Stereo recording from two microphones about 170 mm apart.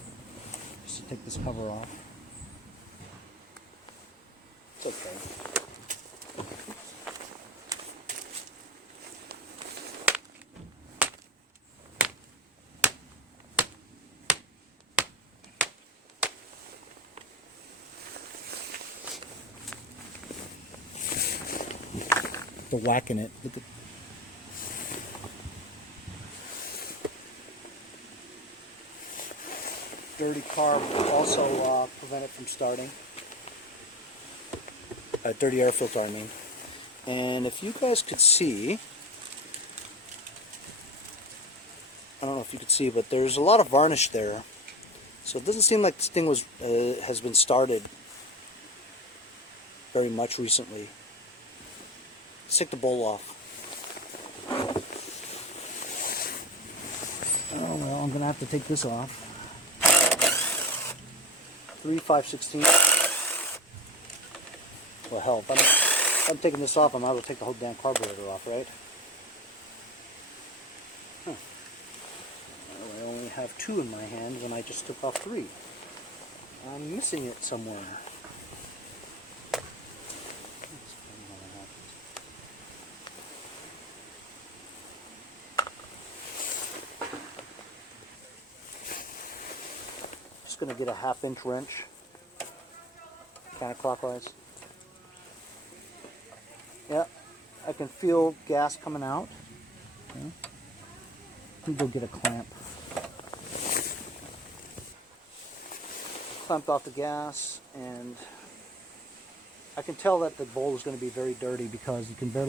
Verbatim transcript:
Just to take this cover off. It's okay. The whacking it with the dirty carb also uh, prevent it from starting. A dirty air filter, I mean. And if you guys could see, I don't know if you could see, but there's a lot of varnish there. So it doesn't seem like this thing was uh, has been started very much recently. Let's take the bowl off. Oh well, I'm going to have to take this off. three five sixteen. Well, hell, if I'm, if I'm taking this off, I might as well take the whole damn carburetor off, right? Huh. Well, I only have two in my hand when I just took off three. I'm missing it somewhere. Going to get a half inch wrench counterclockwise. Yeah, I can feel gas coming out. Okay. Let me go get a clamp. Clamped off the gas, and I can tell that the bowl is going to be very dirty because you can barely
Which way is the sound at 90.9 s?
20° left (ahead or behind).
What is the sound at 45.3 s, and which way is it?
Speech, 40° left (ahead or behind).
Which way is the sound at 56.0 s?
60° left (ahead or behind).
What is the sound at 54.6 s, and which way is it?
Vehicle, 30° left (ahead or behind).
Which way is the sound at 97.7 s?
20° left (ahead or behind).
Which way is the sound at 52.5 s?
40° left (ahead or behind).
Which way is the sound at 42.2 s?
35° left (ahead or behind).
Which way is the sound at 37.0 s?
30° left (ahead or behind).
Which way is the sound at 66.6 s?
40° left (ahead or behind).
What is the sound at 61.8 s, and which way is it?
Speech, 40° left (ahead or behind).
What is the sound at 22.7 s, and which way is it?
Speech, 55° left (ahead or behind).